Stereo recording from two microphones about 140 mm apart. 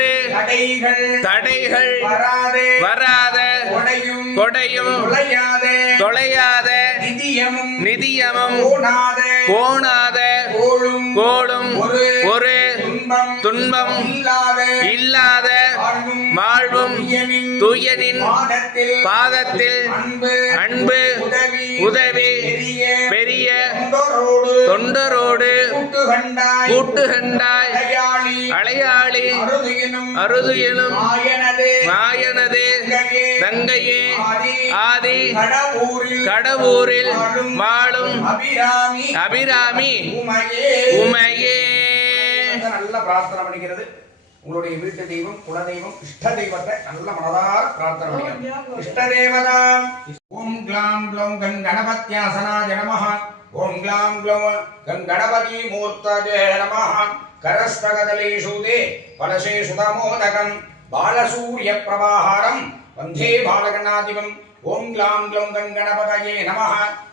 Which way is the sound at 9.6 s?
25° right (ahead or behind).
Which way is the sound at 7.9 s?
25° right (ahead or behind).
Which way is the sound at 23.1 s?
30° right (ahead or behind).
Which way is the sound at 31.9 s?
35° right (ahead or behind).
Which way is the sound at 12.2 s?
25° right (ahead or behind).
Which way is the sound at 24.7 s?
30° right (ahead or behind).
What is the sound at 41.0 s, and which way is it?
Music, 25° right (ahead or behind).